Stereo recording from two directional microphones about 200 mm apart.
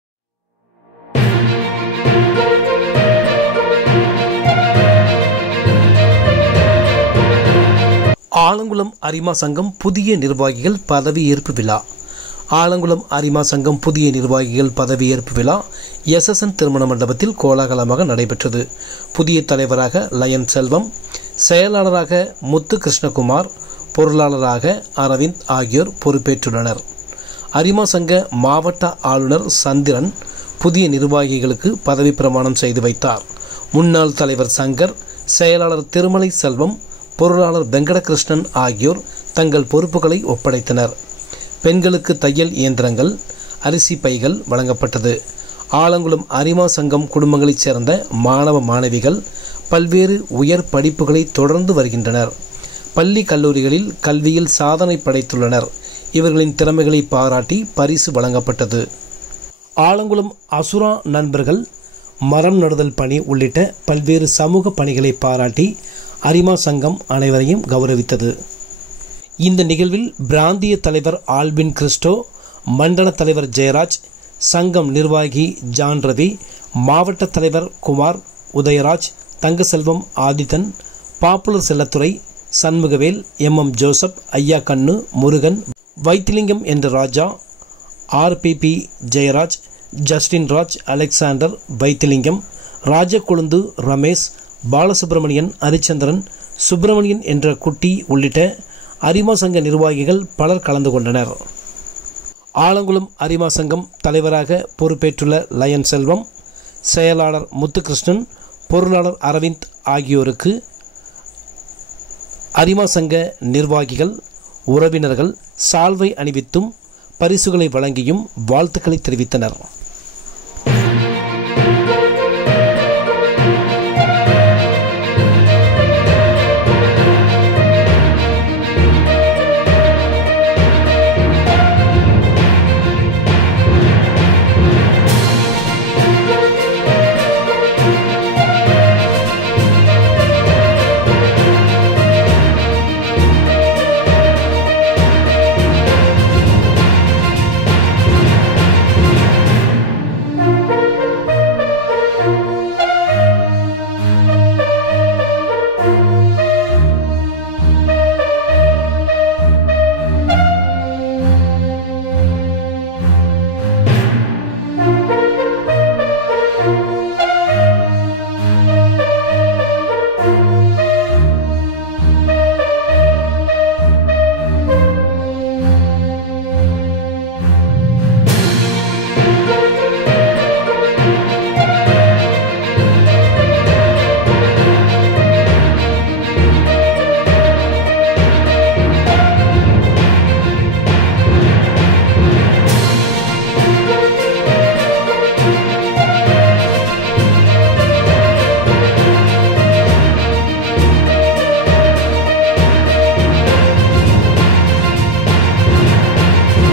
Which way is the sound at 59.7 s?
40° right (ahead or behind).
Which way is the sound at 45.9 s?
20° right (ahead or behind).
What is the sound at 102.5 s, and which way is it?
Speech, 40° right (ahead or behind).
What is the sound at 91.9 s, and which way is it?
Speech, 35° right (ahead or behind).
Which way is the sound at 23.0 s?
20° right (ahead or behind).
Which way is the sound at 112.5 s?
45° right (ahead or behind).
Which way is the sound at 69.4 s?
35° right (ahead or behind).